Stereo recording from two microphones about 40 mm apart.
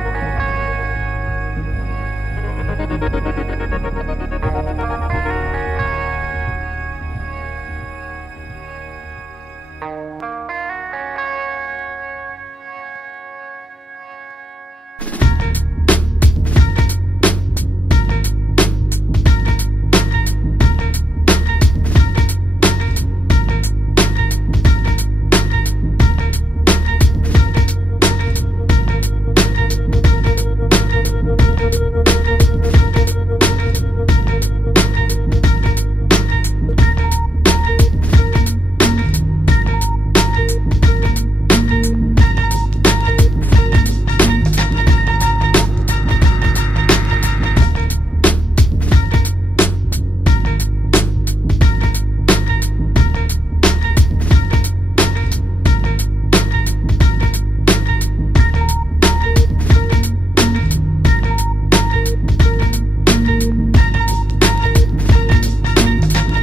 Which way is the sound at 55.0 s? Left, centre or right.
Left.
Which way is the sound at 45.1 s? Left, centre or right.
Left.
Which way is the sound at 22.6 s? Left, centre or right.
Left.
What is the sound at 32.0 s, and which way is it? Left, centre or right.
Music, left.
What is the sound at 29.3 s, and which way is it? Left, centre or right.
Music, left.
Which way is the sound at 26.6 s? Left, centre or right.
Left.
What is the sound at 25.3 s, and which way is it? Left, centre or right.
Music, left.